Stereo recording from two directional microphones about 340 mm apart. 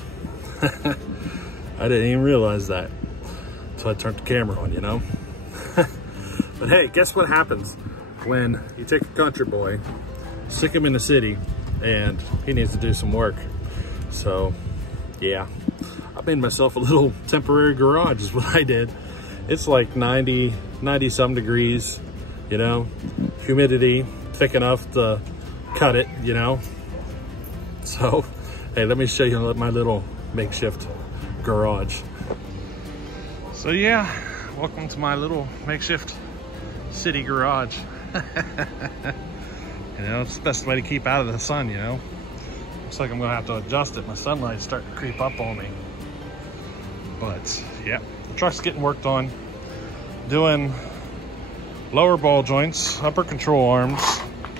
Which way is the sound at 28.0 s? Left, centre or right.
Centre.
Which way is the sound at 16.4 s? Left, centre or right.
Centre.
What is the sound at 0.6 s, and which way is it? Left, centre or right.
Speech, centre.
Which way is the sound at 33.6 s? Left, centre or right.
Centre.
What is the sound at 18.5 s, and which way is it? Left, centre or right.
Speech, centre.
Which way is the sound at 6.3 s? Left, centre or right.
Centre.